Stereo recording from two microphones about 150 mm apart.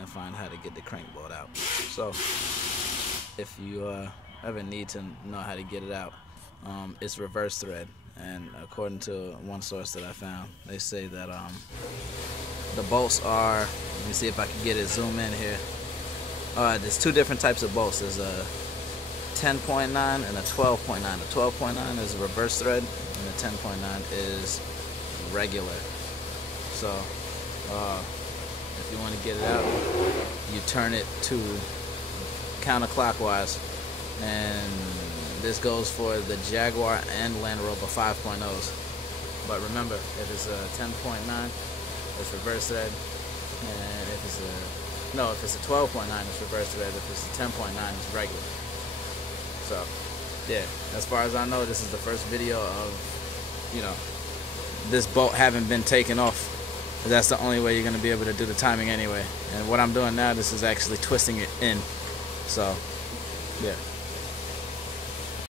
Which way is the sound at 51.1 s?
25° left (ahead or behind).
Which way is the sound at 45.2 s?
25° left (ahead or behind).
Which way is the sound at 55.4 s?
15° left (ahead or behind).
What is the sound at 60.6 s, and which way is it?
Speech, 10° left (ahead or behind).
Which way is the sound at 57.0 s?
10° left (ahead or behind).